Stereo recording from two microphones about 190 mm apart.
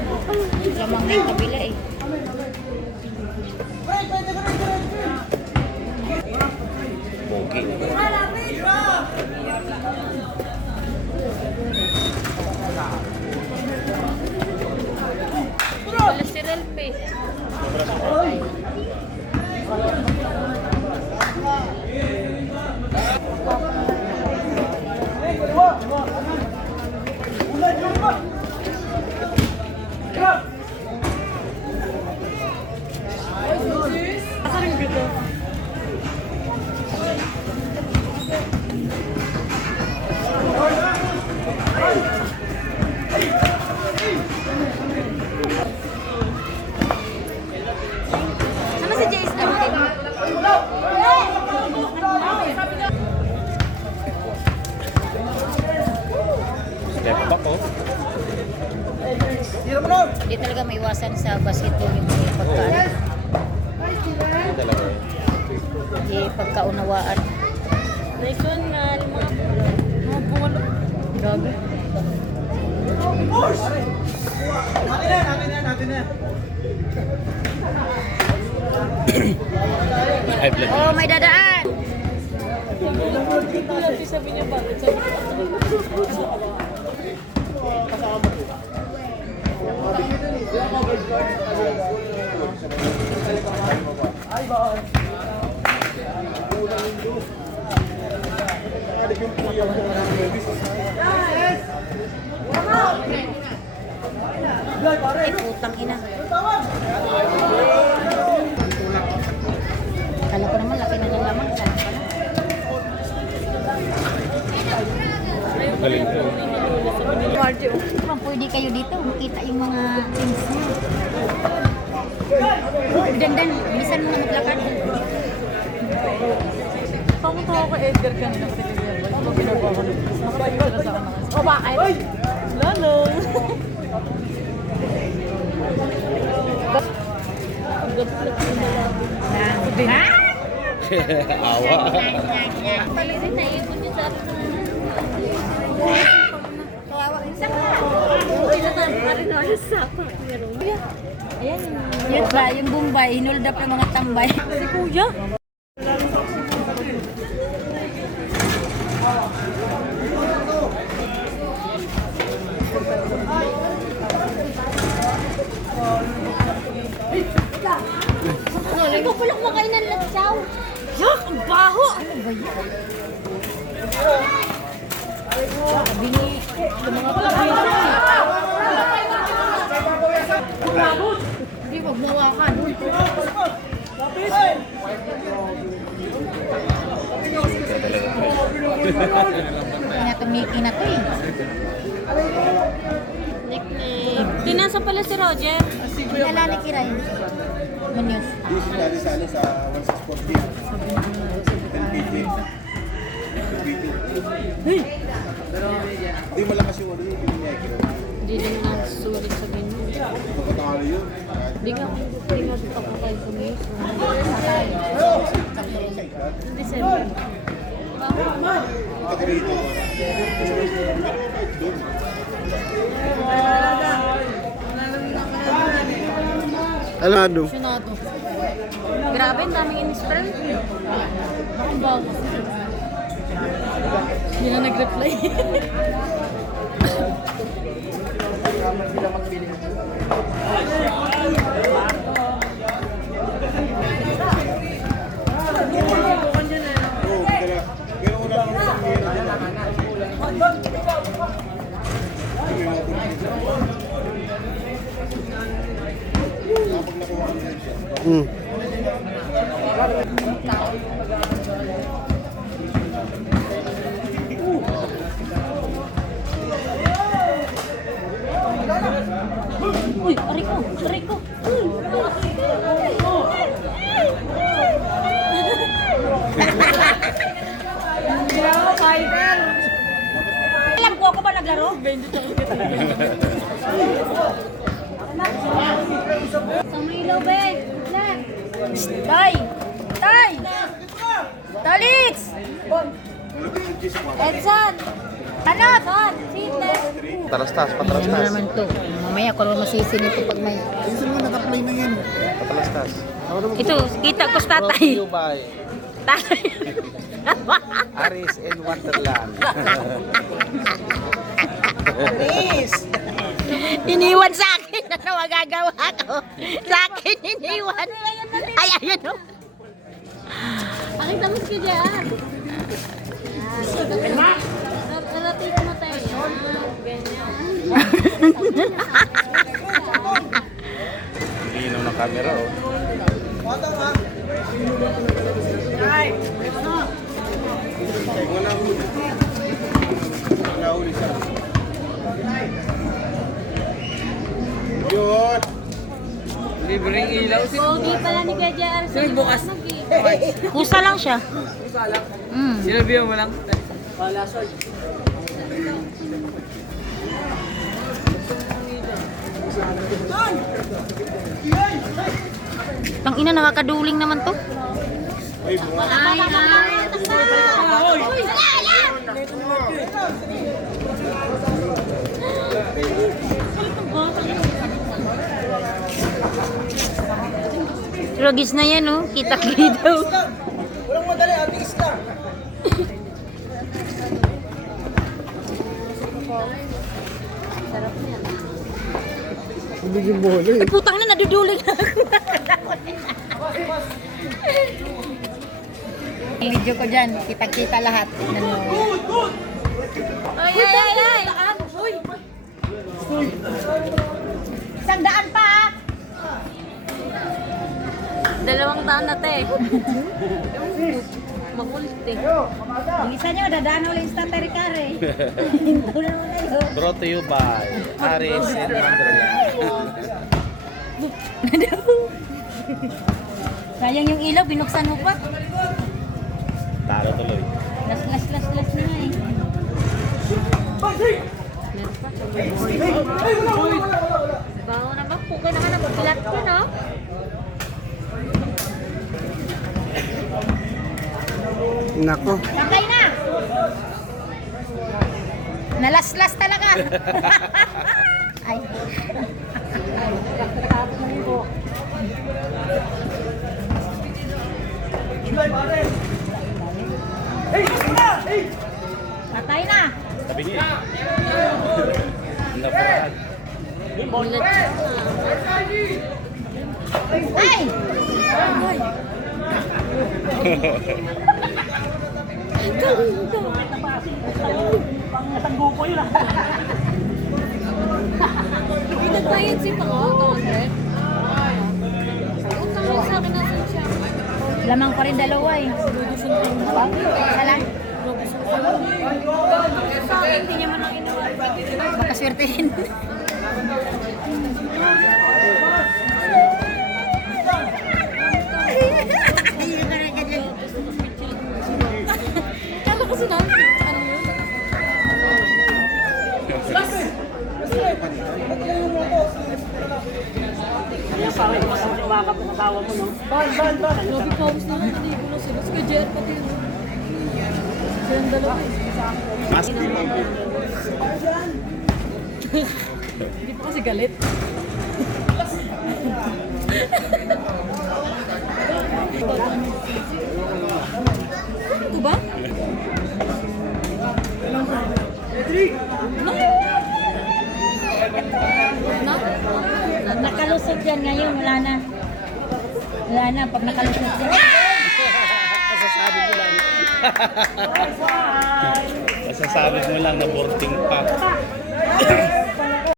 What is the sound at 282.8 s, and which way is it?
Speech, 65° left (ahead or behind).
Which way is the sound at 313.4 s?
Centre (ahead or behind).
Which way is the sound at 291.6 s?
50° left (ahead or behind).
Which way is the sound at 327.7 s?
10° left (ahead or behind).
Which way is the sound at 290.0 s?
45° left (ahead or behind).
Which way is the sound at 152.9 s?
45° left (ahead or behind).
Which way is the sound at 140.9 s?
60° left (ahead or behind).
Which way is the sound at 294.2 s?
20° right (ahead or behind).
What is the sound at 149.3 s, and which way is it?
A woman's voice, 40° right (ahead or behind).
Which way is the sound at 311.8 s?
Centre (ahead or behind).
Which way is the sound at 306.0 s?
10° left (ahead or behind).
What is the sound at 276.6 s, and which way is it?
Snicker, 50° left (ahead or behind).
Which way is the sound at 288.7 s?
35° left (ahead or behind).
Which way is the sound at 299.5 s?
20° left (ahead or behind).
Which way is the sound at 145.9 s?
40° left (ahead or behind).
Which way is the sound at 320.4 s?
Centre (ahead or behind).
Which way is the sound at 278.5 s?
40° left (ahead or behind).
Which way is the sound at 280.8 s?
35° left (ahead or behind).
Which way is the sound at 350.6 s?
5° left (ahead or behind).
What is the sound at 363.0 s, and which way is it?
A woman's voice, centre (ahead or behind).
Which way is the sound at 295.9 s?
20° right (ahead or behind).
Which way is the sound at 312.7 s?
Centre (ahead or behind).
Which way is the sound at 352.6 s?
60° left (ahead or behind).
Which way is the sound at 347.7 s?
20° right (ahead or behind).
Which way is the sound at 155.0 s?
10° right (ahead or behind).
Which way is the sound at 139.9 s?
45° left (ahead or behind).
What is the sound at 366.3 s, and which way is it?
Speech, 60° left (ahead or behind).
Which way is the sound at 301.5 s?
25° right (ahead or behind).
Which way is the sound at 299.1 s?
35° left (ahead or behind).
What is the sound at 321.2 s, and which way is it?
Speech, 25° right (ahead or behind).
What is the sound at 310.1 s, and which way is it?
Duck, 5° left (ahead or behind).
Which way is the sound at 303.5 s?
5° left (ahead or behind).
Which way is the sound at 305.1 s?
20° left (ahead or behind).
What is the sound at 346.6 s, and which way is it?
Speech, 55° left (ahead or behind).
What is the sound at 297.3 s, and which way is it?
Speech, 20° left (ahead or behind).